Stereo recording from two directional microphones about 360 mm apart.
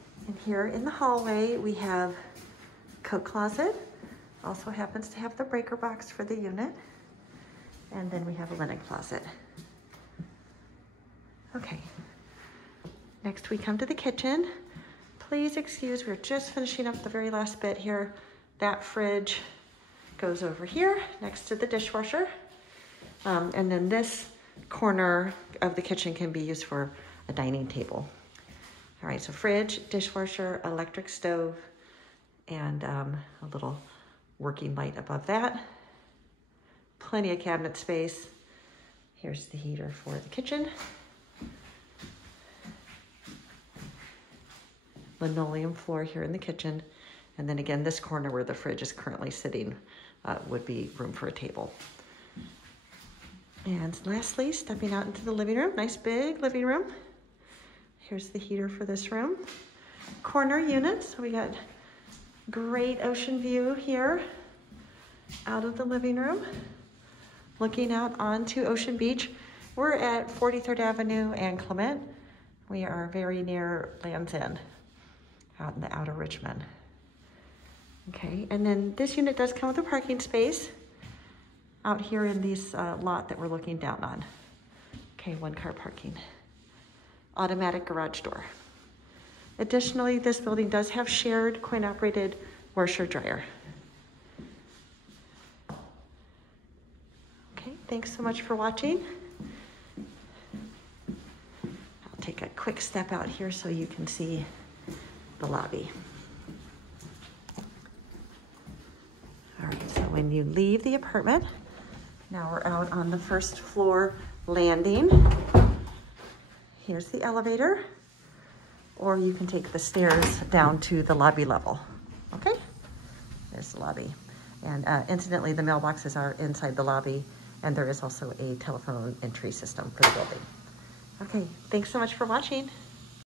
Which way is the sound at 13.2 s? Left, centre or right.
Centre.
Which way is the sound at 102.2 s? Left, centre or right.
Centre.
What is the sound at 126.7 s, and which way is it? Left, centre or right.
A woman's voice, centre.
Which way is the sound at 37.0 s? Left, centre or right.
Centre.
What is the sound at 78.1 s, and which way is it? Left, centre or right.
Speech, centre.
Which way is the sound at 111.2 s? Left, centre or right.
Centre.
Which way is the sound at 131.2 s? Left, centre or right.
Centre.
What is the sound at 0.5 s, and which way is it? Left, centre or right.
A woman's voice, centre.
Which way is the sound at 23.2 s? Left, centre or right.
Centre.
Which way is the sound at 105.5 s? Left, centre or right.
Centre.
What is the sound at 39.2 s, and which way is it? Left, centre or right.
A woman's voice, centre.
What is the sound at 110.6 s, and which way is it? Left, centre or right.
Speech, centre.